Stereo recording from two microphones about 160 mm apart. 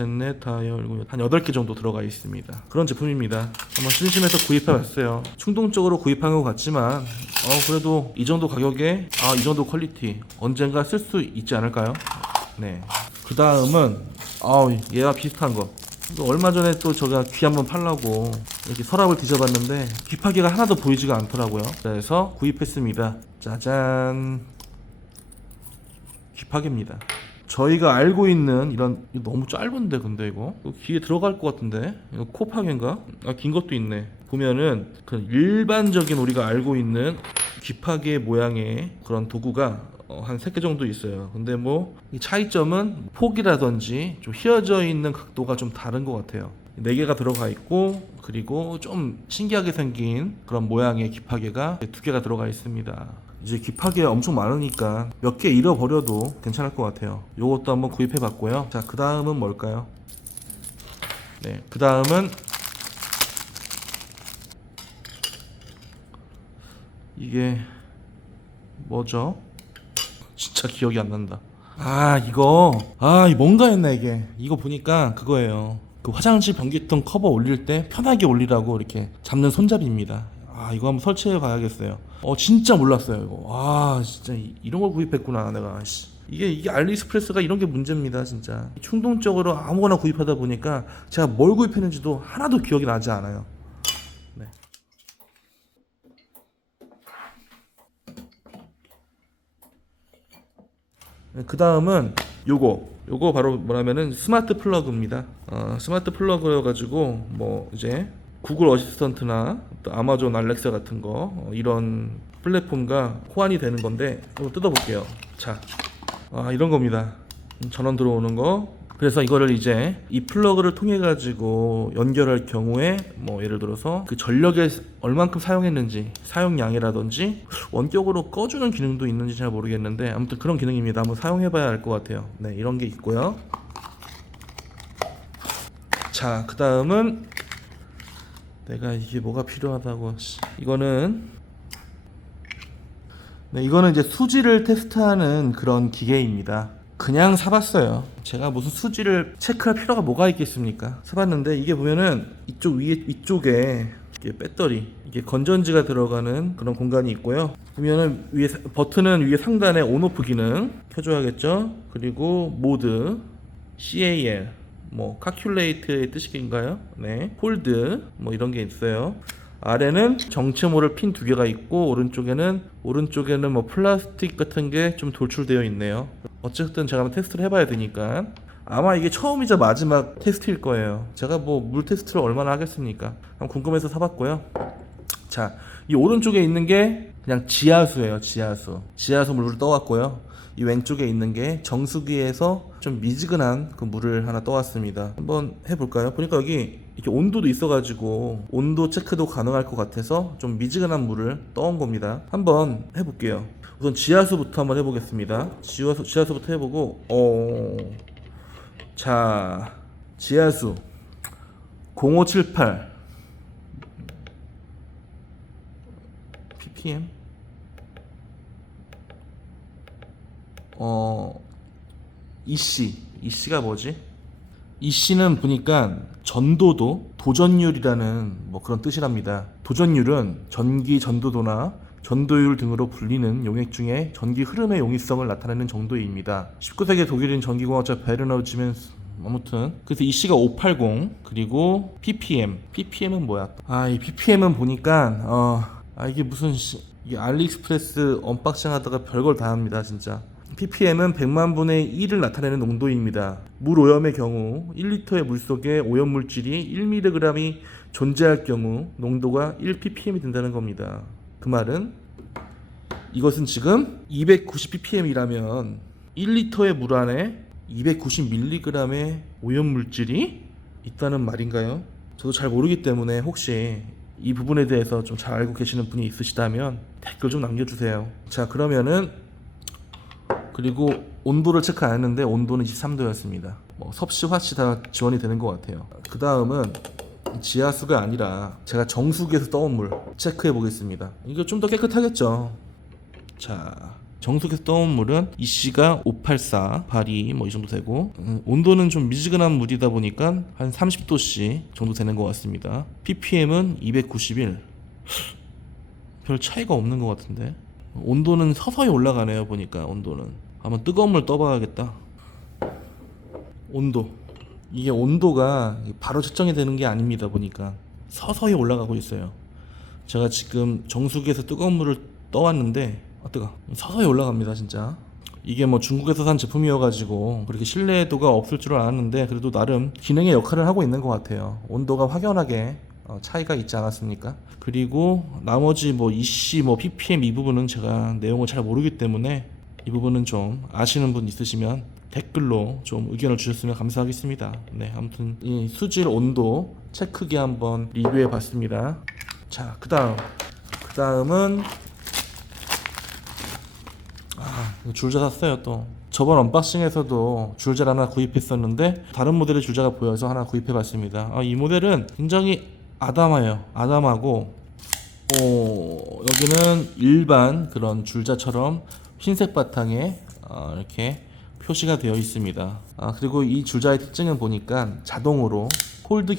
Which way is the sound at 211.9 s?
15° left (ahead or behind).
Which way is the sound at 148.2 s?
40° left (ahead or behind).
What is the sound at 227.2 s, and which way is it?
A man's voice, 25° left (ahead or behind).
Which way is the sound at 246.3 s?
35° left (ahead or behind).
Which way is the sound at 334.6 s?
50° left (ahead or behind).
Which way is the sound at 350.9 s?
20° left (ahead or behind).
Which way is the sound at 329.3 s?
50° left (ahead or behind).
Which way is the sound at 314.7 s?
30° left (ahead or behind).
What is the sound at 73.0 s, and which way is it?
A man's voice, 45° left (ahead or behind).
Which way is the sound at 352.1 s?
10° left (ahead or behind).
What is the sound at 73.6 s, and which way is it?
Speech, 30° left (ahead or behind).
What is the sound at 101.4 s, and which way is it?
A man's voice, 20° right (ahead or behind).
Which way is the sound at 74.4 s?
45° left (ahead or behind).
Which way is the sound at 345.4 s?
30° left (ahead or behind).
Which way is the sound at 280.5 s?
35° left (ahead or behind).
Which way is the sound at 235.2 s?
20° left (ahead or behind).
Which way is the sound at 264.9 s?
25° left (ahead or behind).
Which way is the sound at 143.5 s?
25° left (ahead or behind).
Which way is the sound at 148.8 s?
10° left (ahead or behind).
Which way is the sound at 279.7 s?
30° left (ahead or behind).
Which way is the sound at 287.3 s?
25° left (ahead or behind).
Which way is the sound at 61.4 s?
5° left (ahead or behind).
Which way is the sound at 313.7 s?
45° left (ahead or behind).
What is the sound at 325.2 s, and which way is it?
A man's voice, 45° left (ahead or behind).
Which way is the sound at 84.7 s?
5° right (ahead or behind).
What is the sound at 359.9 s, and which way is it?
A man's voice, 30° left (ahead or behind).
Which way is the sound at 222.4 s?
25° left (ahead or behind).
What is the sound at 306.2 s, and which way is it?
Speech, 55° left (ahead or behind).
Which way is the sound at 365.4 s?
50° left (ahead or behind).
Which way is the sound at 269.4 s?
10° left (ahead or behind).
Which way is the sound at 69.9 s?
Centre (ahead or behind).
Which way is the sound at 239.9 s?
45° left (ahead or behind).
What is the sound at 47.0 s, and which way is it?
Speech, 10° left (ahead or behind).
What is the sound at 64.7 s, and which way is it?
Cutlery, 5° left (ahead or behind).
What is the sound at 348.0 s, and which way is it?
Speech, centre (ahead or behind).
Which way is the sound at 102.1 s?
5° left (ahead or behind).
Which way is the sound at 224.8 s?
30° left (ahead or behind).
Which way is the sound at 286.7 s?
5° left (ahead or behind).